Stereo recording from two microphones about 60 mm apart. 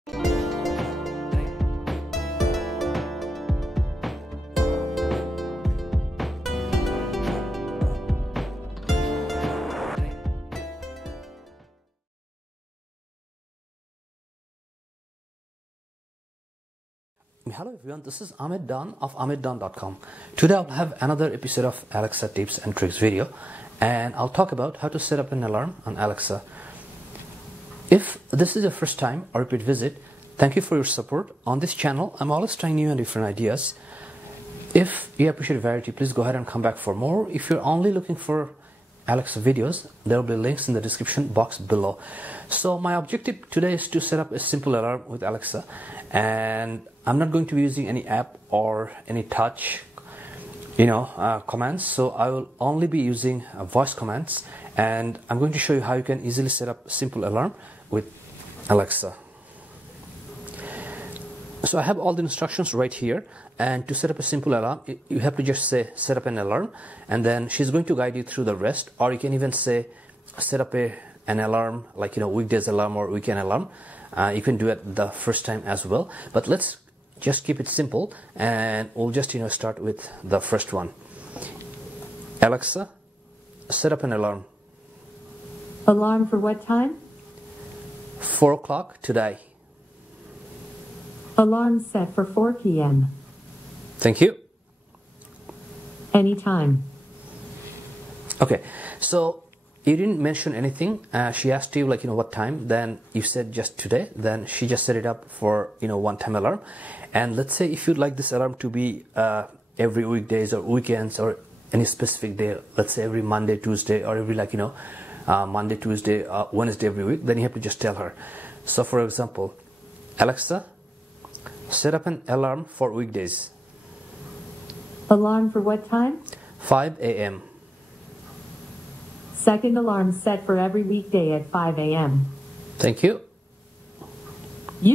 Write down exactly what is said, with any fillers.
Hello everyone, this is Ahmed Dan of ahmed dan dot com. Today I'll have another episode of Alexa tips and tricks video, and I'll talk about how to set up an alarm on Alexa. If this is your first time or repeat visit, thank you for your support. On this channel, I'm always trying new and different ideas. If you appreciate variety, please go ahead and come back for more. If you're only looking for Alexa videos, there will be links in the description box below. So my objective today is to set up a simple alarm with Alexa, and I'm not going to be using any app or any touch you know uh, commands, so I will only be using uh, voice commands, and I'm going to show you how you can easily set up a simple alarm with Alexa. So I have all the instructions right here, and to set up a simple alarm you have to just say set up an alarm, and then she's going to guide you through the rest, or you can even say set up a an alarm, like you know weekdays alarm or weekend alarm. Uh, you can do it the first time as well, but let's just keep it simple, and we'll just you know start with the first one. Alexa, set up an alarm. Alarm for what time? Four o'clock today. Alarm set for four p m Thank you. Anytime. Okay, so you didn't mention anything. Uh, she asked you like you know what time, then you said just today, then she just set it up for you know one time alarm. And let's say if you'd like this alarm to be uh, every weekdays or weekends or any specific day, let's say every Monday, Tuesday, or every like you know uh, Monday, Tuesday, uh, Wednesday every week, then you have to just tell her. So for example, Alexa, set up an alarm for weekdays. Alarm for what time? five a m Second alarm set for every weekday at five a m Thank you.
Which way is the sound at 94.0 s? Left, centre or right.
Right.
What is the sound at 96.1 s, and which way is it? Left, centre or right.
A woman's voice, left.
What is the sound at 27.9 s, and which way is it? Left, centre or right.
Speech, right.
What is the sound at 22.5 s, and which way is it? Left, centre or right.
Speech, right.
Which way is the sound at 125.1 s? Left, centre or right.
Left.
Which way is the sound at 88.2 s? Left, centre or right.
Right.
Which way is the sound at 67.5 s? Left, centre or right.
Right.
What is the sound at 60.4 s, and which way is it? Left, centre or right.
Speech, right.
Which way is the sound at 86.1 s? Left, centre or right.
Centre.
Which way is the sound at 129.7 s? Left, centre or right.
Left.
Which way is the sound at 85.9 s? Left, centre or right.
Left.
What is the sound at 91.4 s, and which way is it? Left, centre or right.
A woman's voice, left.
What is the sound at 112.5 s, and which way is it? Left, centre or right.
Speech, right.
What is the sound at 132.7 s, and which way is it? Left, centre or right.
Speech, right.